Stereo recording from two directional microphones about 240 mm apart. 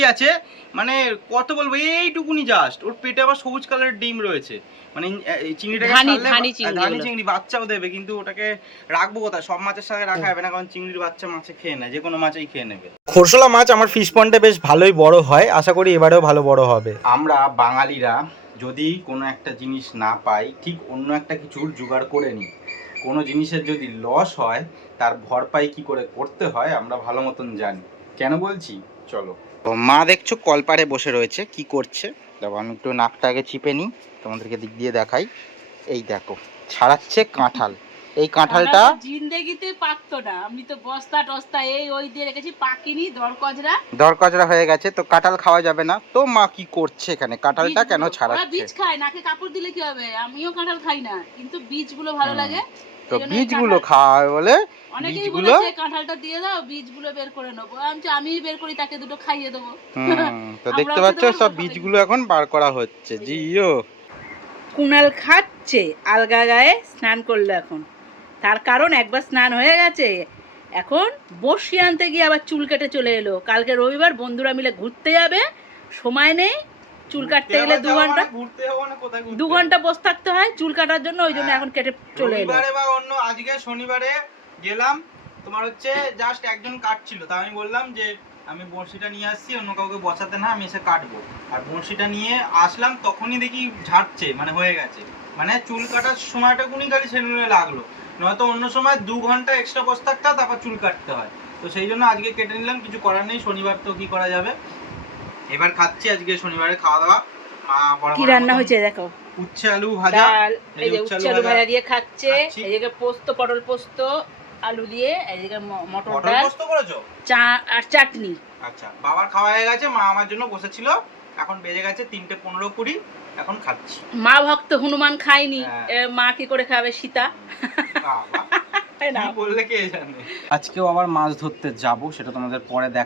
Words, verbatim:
আছে মানে কত বলবো এইটুকুনি জাস্ট, ওর পেটে আবার সবুজ কালারের ডিম রয়েছে, মানে চিংড়িটাকে ধানি চিংড়ি বাচ্চাও দেবে, কিন্তু ওটাকে রাখবো কোথায়? সব মাছের সাথে রাখা যাবে না, কারণ চিংড়ির বাচ্চা মাছে খেয়ে নেয়, যে কোনো মাছই খেয়ে নেবে। খোরশোলা মাছ আমার ফিশ পন্ডে বেশ ভালোই বড় হয়, আশা করি এবারেও ভালো বড় হবে। আমরা বাঙালিরা যদি কোনো একটা জিনিস না পাই, ঠিক অন্য একটা কিছুর জোগাড় করে নিই। কোনো জিনিসের যদি লস হয় তার ভরপাই কি করে করতে হয় আমরা ভালো মতন জানি। কেন বলছি চলো। মা দেখছো কলপারে বসে রয়েছে, কি করছে দেখো। আমি একটু নাকটা আগে চিপে নিই, তোমাদেরকে দিক দিয়ে দেখাই। এই দেখো ছাড়াচ্ছে কাঁঠাল। এই কাঁঠালটা জিন্দেগিতে পাকতো না, আমি তো বস্তা টস্তা এই ওই দিয়ে রেখেছি, পাকিনি, দরকজরা দরকজরা হয়ে গেছে, তো কাঁঠাল খাওয়া যাবে না। তো মা কি করছে এখানে, কাঁঠালটা কেন ছাড়াচ্ছে? বীজ খায়, নাকে কাপড় দিলে কি হবে? আমিও কাঁঠাল খাই না, কিন্তু বীজগুলো ভালো লাগে, তো বীজগুলো খাওয়া বলে অনেকেই বলেছে কাঁঠালটা দিয়ে দাও, বীজগুলো বের করে নেবো। আমি আমি বের করি, তাকে দুটো খাইয়ে দেবো। তো দেখতে পাচ্ছ সব বীজগুলো এখন বার করা হচ্ছে। জিও কুনাল খাচ্ছে, আলগা গায়ে স্নান করলো এখন। তার কারণ একবার স্নান হয়ে গেছে, এখন বসি আনতে গিয়ে আবার চুল কেটে চলে এলো। কালকে রবিবার, বন্ধুরা মিলে ঘুরতে যাবে, সময় নেই। চুল কাটতে গেলে দু ঘন্টা দু ঘন্টা বসে থাকতে হয় চুল কাটার জন্য, ওই জন্য এখন কেটে চলে এলো। রবিবারে বা অন্য আজকে শনিবারে গেলাম, তোমার হচ্ছে জাস্ট একজন কাটছিল, তা আমি বললাম যে আমি বড়শিটা নিয়ে আসছি, অন্য কাউকে বসাতে না, আমি এসে কাটবো। আর বড়শিটা নিয়ে আসলাম, তখনই দেখি ঝাড়ছে, মানে হয়ে গেছে, মানে চুল কাটার সময়টাকুনি খালি সেলুনে লাগলো, নয়তো অন্য সময় দু ঘন্টা এক্সট্রা বসে থাকতে হয়, তারপর চুল কাটতে হয়। তো সেই জন্য আজকে কেটে নিলাম, কিছু করার নেই, শনিবার তো কি করা যাবে। এবার খাচ্ছি আজকে শনিবারে খাওয়া দাওয়া। মা কি রান্না হয়েছে দেখো, উচ্ছে আলু ভাজা, এই যে উচ্ছে আলু ভাজা দিয়ে খাচ্ছে, এদিকে পোস্ত, পটল পোস্ত আলু দিয়ে, এদিকে মটর ডাল, পোস্ত করেছো, চা আর চাটনি। আচ্ছা, বাবার খাওয়া হয়ে গেছে, মা আমার জন্য বসেছিল, এখন বেজে গেছে তিনটে পনেরো কুড়ি, এখন খাচ্ছি। মা ভক্ত হনুমান খায়নি, মা কি করে খাবে সীতা? বললে কে জানে। আজকেও আবার মাছ ধরতে যাব, সেটা তোমাদের পরে দেখ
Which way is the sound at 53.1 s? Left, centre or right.
Right.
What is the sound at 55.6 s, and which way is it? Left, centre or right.
A woman's voice, centre.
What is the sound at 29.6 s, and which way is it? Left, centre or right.
Speech, centre.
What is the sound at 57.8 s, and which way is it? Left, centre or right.
A woman's voice, centre.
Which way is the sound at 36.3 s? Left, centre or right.
Right.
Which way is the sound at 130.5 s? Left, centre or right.
Centre.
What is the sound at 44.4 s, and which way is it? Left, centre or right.
Speech, centre.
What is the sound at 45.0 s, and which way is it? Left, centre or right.
A man's voice, centre.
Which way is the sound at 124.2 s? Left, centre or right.
Centre.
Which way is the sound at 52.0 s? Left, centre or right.
Centre.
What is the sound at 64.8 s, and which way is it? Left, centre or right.
A woman's voice, centre.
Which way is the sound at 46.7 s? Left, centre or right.
Centre.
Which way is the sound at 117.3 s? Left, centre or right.
Centre.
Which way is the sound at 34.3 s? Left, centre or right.
Right.